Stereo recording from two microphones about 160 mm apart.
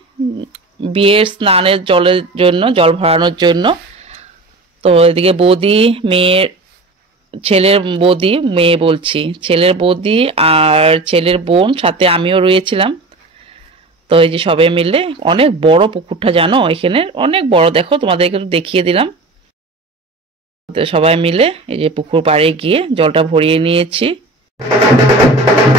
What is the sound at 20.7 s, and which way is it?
Speech, 35° right (ahead or behind).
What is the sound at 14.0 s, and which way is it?
Speech, 35° right (ahead or behind).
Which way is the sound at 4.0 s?
45° right (ahead or behind).